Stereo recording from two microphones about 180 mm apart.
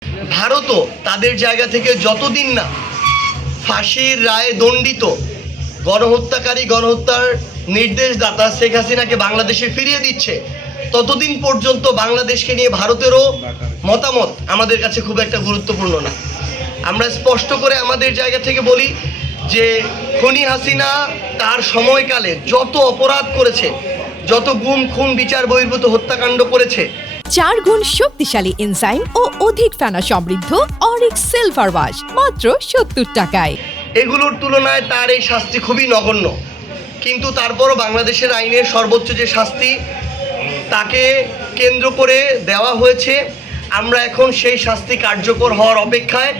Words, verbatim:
ভারতও তাদের জায়গা থেকে যতদিন না ফাঁসির রায়ে দণ্ডিত গণহত্যাকারী গণহত্যার নির্দেশদাতা শেখ হাসিনাকে বাংলাদেশে ফিরিয়ে দিচ্ছে, ততদিন পর্যন্ত বাংলাদেশকে নিয়ে ভারতেরও মতামত আমাদের কাছে খুব একটা গুরুত্বপূর্ণ না। আমরা স্পষ্ট করে আমাদের জায়গা থেকে বলি যে খুনি হাসিনা তার সময়কালে যত অপরাধ করেছে, যত গুম খুন বিচার বহির্ভূত হত্যাকাণ্ড করেছে, চার গুণ শক্তিশালী এনজাইম ও অধিক ফেনা সমৃদ্ধ অরিক্স সিলভার ওয়াশ মাত্র সত্তর টাকায়, এগুলোর তুলনায় তার এই শাস্তি খুবই নগণ্য। কিন্তু তারপরও বাংলাদেশের আইনের সর্বোচ্চ যে শাস্তি তাকে কেন্দ্র করে দেওয়া হয়েছে, আমরা এখন সেই শাস্তি কার্যকর হওয়ার অপেক্ষায়।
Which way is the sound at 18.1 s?
10° left (ahead or behind).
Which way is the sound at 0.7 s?
15° left (ahead or behind).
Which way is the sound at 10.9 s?
15° left (ahead or behind).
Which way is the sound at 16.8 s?
10° right (ahead or behind).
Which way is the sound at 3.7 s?
15° left (ahead or behind).